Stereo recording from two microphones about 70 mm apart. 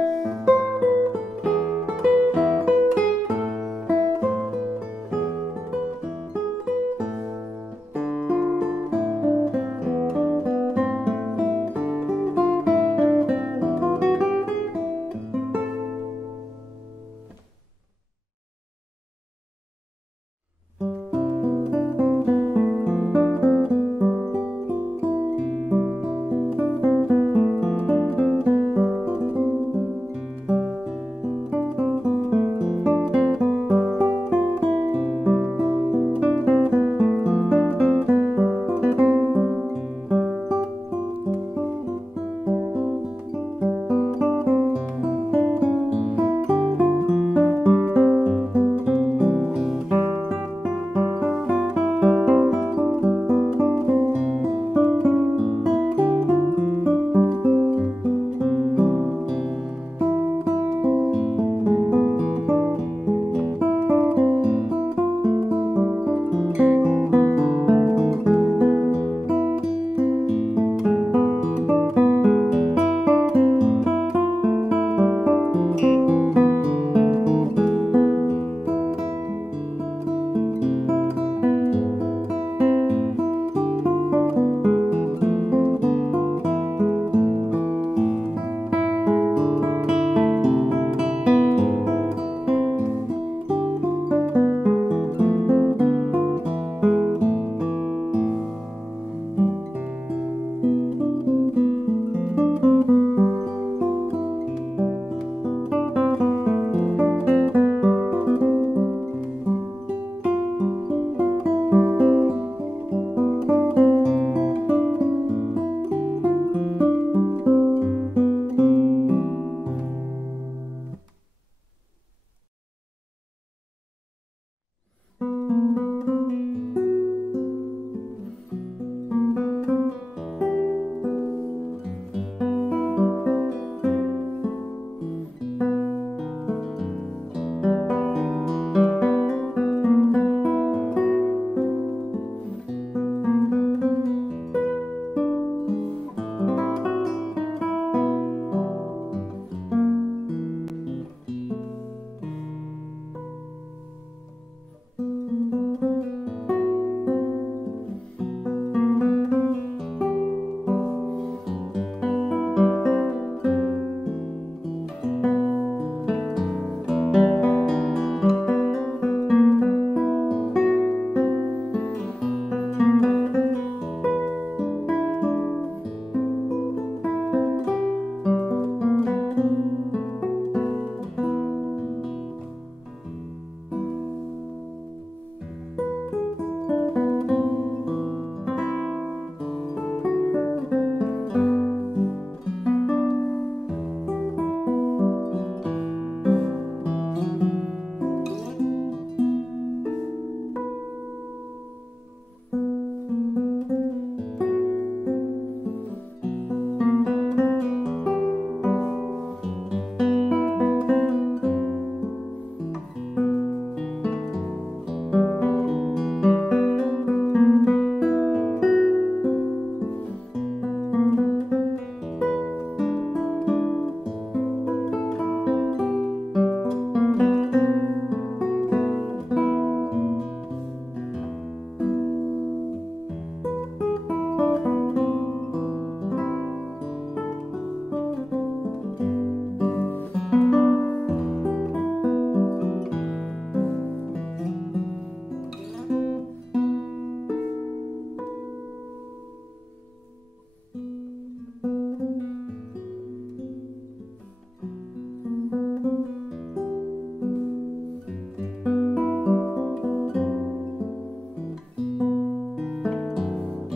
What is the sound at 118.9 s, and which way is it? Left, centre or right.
Music, right.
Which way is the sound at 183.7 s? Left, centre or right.
Centre.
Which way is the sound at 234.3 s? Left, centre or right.
Centre.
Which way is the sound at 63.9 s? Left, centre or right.
Centre.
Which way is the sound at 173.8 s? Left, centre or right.
Centre.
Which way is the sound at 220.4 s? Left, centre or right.
Centre.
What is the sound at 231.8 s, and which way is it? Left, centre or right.
Music, centre.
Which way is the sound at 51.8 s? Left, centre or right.
Centre.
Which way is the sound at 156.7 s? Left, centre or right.
Centre.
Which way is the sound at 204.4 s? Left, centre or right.
Centre.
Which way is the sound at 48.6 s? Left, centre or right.
Centre.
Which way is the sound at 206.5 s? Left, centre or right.
Centre.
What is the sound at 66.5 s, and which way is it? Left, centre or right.
Music, centre.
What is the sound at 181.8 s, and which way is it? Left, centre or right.
Music, centre.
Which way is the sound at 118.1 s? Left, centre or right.
Right.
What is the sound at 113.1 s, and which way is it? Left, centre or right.
Guitar, centre.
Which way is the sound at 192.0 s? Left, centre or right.
Centre.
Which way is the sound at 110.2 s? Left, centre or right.
Centre.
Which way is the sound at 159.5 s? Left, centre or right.
Centre.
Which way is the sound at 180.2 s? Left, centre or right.
Centre.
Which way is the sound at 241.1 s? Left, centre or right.
Centre.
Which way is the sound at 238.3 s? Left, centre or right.
Centre.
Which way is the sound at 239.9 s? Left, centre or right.
Left.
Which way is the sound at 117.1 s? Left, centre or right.
Right.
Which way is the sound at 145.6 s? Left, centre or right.
Centre.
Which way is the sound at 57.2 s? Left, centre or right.
Right.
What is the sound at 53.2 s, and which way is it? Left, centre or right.
Guitar, centre.